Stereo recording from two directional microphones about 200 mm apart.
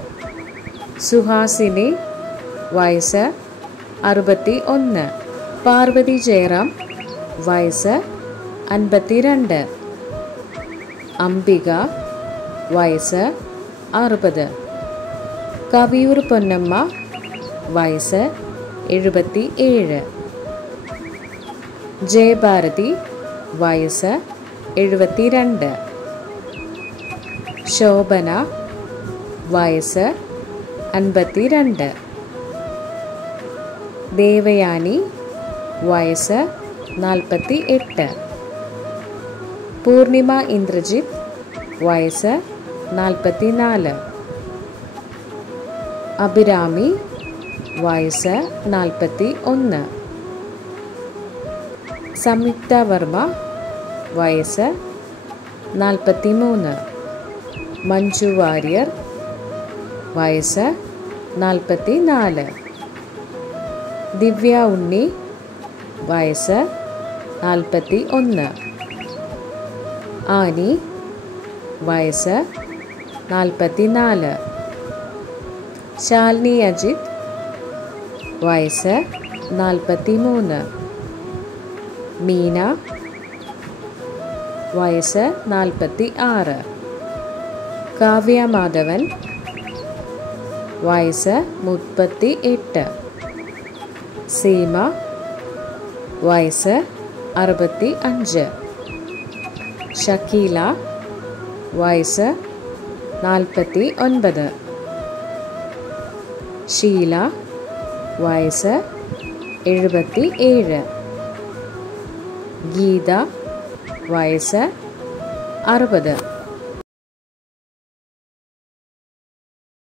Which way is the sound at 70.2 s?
20° left (ahead or behind).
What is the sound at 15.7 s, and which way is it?
A woman's voice, 20° left (ahead or behind).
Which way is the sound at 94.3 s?
20° left (ahead or behind).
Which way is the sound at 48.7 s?
20° left (ahead or behind).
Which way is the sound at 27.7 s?
20° left (ahead or behind).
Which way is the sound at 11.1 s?
20° left (ahead or behind).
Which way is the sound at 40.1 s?
15° left (ahead or behind).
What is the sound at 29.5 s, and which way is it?
Speech, 20° left (ahead or behind).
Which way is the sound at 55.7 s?
20° left (ahead or behind).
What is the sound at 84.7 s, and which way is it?
A woman's voice, 20° left (ahead or behind).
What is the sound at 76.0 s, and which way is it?
A woman's voice, 20° left (ahead or behind).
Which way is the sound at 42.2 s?
20° left (ahead or behind).